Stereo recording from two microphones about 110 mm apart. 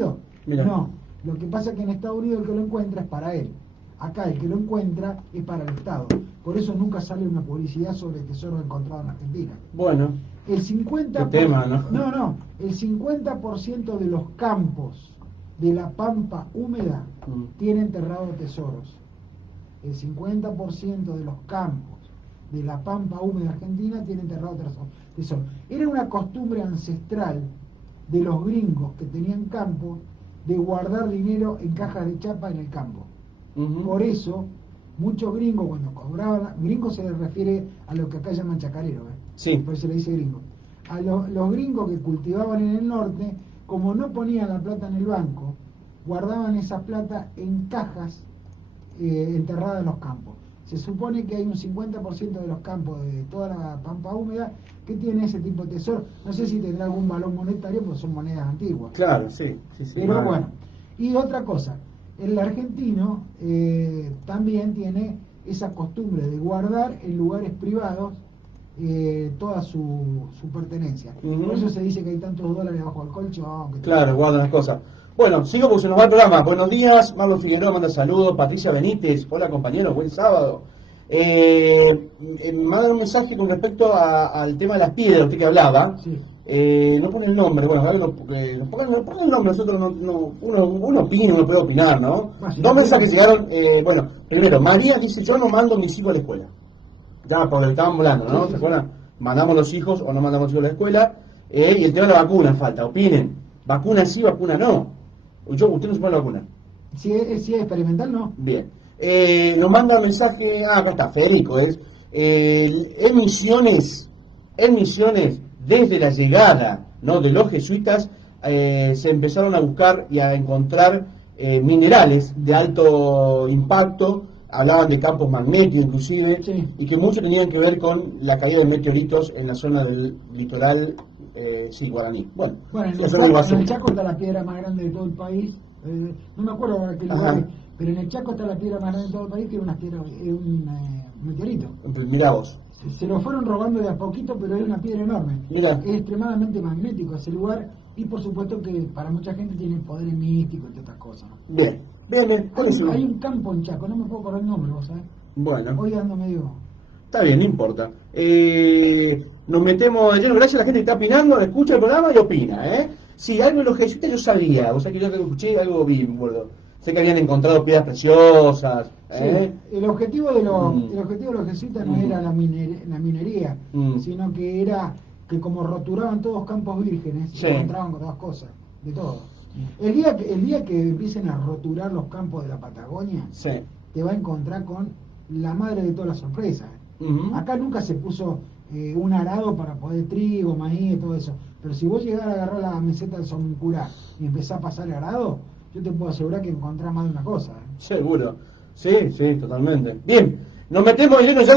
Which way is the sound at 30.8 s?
15° left (ahead or behind).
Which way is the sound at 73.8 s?
35° left (ahead or behind).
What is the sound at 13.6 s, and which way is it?
A man's voice, 15° right (ahead or behind).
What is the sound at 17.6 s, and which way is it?
Speech, centre (ahead or behind).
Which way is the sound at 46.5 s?
15° left (ahead or behind).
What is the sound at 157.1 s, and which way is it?
A man's voice, 35° left (ahead or behind).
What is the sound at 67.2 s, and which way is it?
Speech, centre (ahead or behind).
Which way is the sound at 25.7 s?
Centre (ahead or behind).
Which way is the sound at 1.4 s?
5° right (ahead or behind).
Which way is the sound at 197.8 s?
40° left (ahead or behind).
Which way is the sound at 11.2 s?
35° left (ahead or behind).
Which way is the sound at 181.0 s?
10° right (ahead or behind).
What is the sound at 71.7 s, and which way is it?
A man's voice, 15° right (ahead or behind).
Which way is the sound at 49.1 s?
Centre (ahead or behind).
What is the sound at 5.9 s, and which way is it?
Speech, centre (ahead or behind).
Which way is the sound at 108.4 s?
35° left (ahead or behind).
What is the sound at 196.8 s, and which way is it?
Speech, centre (ahead or behind).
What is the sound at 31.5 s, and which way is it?
A woman's voice, 15° left (ahead or behind).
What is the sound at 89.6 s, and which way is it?
A man's voice, 30° left (ahead or behind).